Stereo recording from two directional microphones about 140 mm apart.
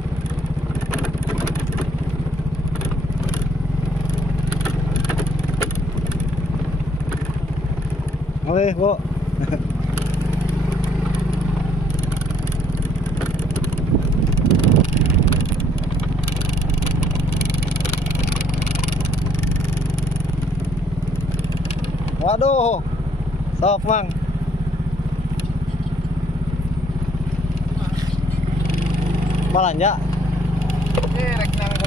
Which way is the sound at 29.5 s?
55° left (ahead or behind).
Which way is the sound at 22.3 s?
50° left (ahead or behind).